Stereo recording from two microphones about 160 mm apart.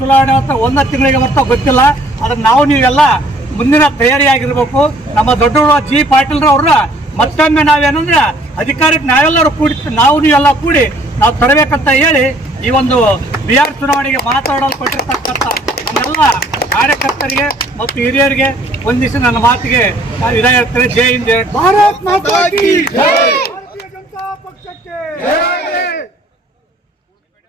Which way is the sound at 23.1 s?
80° left.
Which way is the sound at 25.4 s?
80° left.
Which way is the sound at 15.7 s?
75° left (ahead or behind).